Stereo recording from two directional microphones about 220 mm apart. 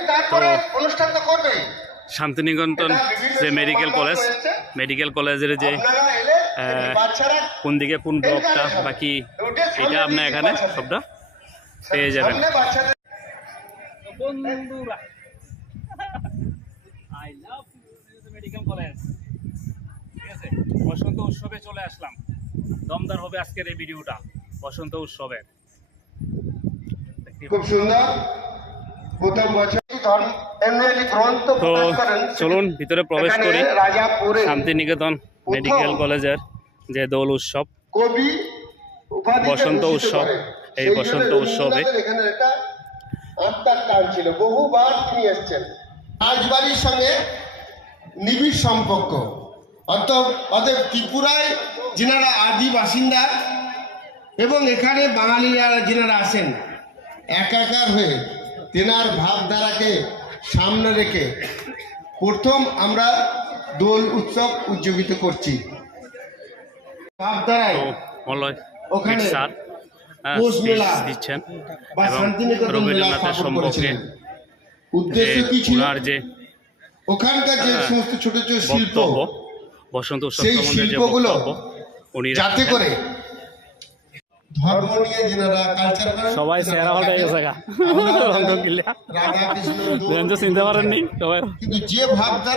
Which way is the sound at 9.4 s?
35° right (ahead or behind).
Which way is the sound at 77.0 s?
45° right (ahead or behind).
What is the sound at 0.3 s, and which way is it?
A man's voice, 20° right (ahead or behind).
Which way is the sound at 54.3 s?
45° left (ahead or behind).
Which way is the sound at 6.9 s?
35° right (ahead or behind).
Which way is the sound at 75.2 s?
Centre (ahead or behind).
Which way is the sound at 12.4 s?
30° right (ahead or behind).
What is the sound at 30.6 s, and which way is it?
A man's voice, 15° left (ahead or behind).